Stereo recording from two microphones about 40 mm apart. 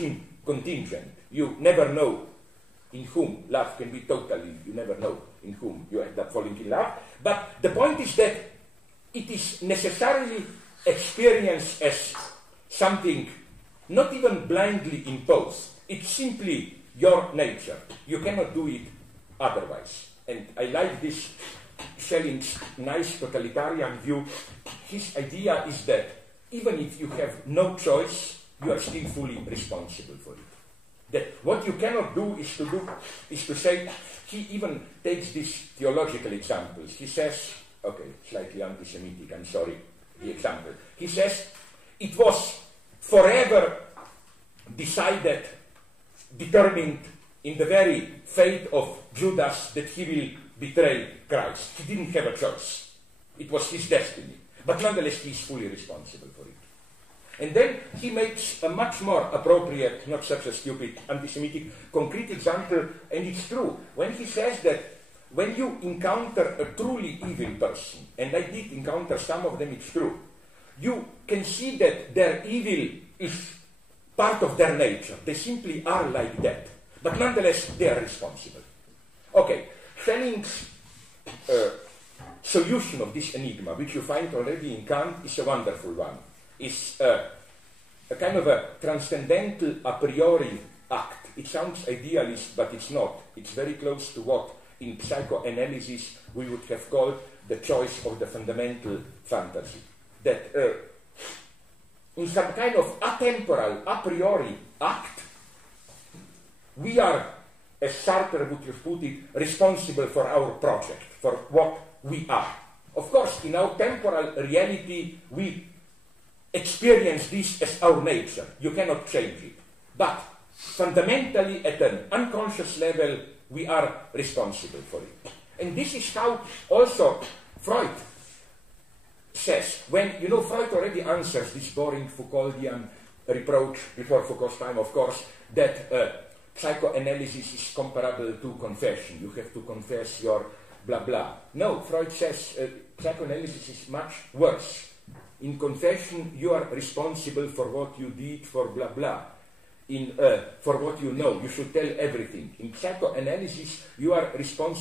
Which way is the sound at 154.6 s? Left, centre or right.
Left.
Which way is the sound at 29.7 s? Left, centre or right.
Centre.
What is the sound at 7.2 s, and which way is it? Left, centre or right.
Speech, left.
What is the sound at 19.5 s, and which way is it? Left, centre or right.
A man's voice, left.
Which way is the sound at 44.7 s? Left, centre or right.
Left.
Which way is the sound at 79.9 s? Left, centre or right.
Left.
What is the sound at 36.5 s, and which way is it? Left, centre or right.
A man's voice, left.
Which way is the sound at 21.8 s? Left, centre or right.
Left.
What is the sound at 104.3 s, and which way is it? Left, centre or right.
Speech, left.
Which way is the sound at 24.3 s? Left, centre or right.
Left.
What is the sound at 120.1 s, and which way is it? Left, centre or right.
Speech, left.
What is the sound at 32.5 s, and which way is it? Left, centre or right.
A man's voice, left.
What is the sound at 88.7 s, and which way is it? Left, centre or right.
Speech, left.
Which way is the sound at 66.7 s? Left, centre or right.
Left.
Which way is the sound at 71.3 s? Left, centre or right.
Left.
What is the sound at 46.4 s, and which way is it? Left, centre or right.
Speech, left.